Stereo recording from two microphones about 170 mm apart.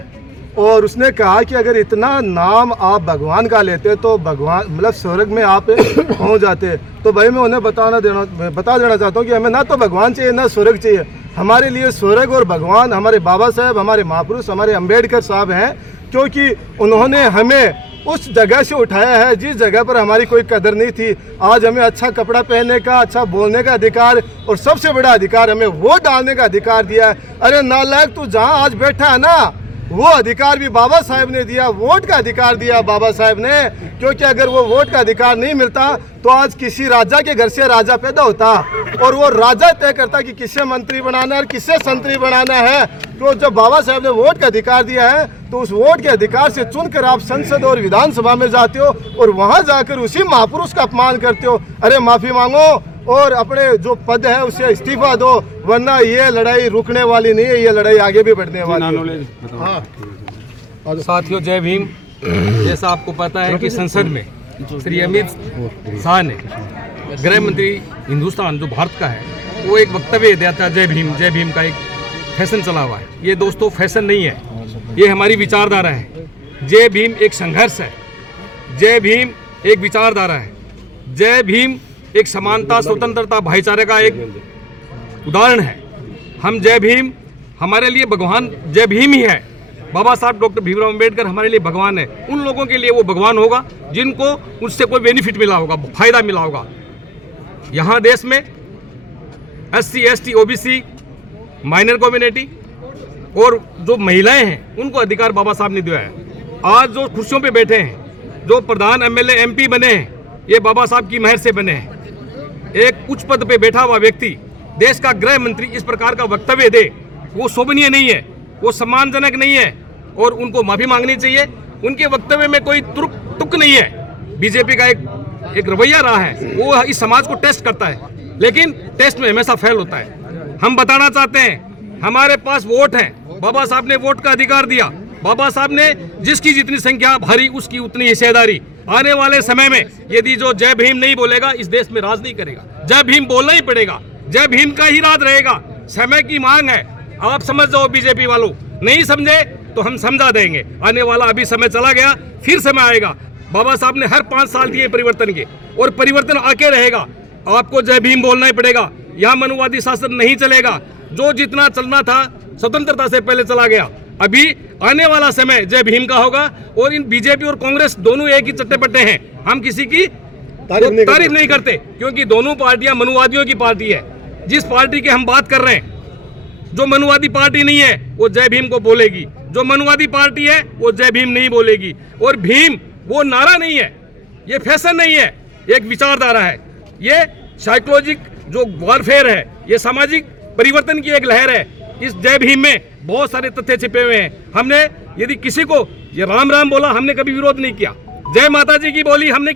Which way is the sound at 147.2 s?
40° right (ahead or behind).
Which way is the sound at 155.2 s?
50° right (ahead or behind).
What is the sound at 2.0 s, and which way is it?
Speech, 35° right (ahead or behind).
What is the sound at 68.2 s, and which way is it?
A man's voice, 40° right (ahead or behind).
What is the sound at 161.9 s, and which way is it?
A man's voice, 40° right (ahead or behind).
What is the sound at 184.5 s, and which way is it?
A man's voice, 40° right (ahead or behind).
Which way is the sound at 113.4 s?
45° right (ahead or behind).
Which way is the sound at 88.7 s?
40° right (ahead or behind).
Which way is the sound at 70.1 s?
40° right (ahead or behind).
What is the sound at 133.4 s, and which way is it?
Speech, 45° right (ahead or behind).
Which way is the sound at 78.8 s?
50° right (ahead or behind).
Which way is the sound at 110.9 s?
50° right (ahead or behind).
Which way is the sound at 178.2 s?
40° right (ahead or behind).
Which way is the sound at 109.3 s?
45° right (ahead or behind).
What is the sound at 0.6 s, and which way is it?
Speech, 40° right (ahead or behind).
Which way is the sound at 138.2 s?
50° right (ahead or behind).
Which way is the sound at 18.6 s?
45° right (ahead or behind).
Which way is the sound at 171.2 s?
40° right (ahead or behind).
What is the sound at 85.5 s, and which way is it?
Speech, 45° right (ahead or behind).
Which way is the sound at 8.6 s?
45° right (ahead or behind).